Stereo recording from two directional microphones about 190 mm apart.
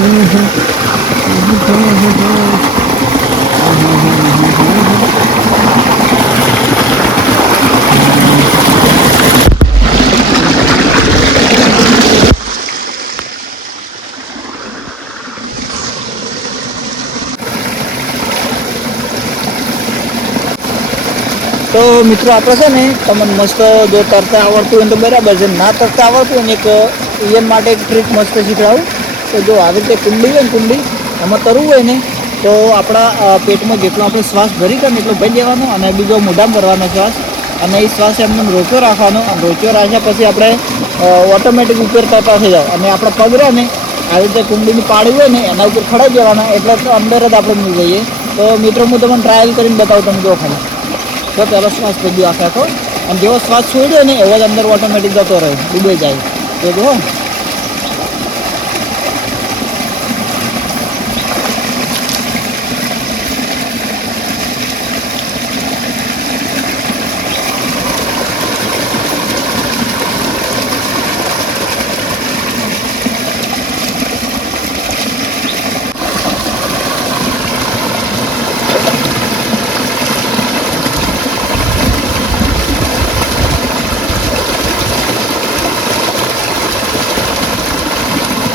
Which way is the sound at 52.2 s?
30° right (ahead or behind).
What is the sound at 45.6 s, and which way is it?
Speech, 30° right (ahead or behind).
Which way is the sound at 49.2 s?
35° right (ahead or behind).